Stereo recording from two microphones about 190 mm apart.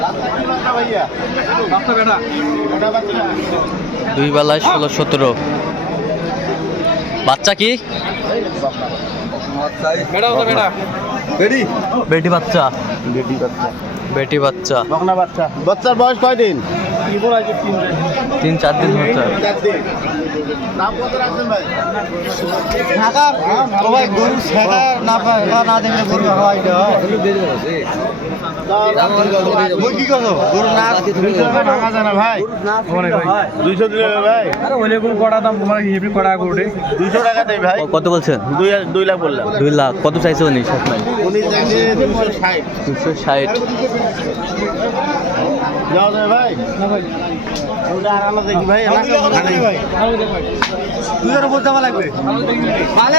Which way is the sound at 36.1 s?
5° right (ahead or behind).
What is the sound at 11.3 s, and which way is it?
Speech, 40° left (ahead or behind).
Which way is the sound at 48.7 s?
60° right (ahead or behind).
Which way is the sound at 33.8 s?
10° right (ahead or behind).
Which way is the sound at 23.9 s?
45° right (ahead or behind).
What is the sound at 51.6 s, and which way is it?
A man's voice, 70° right (ahead or behind).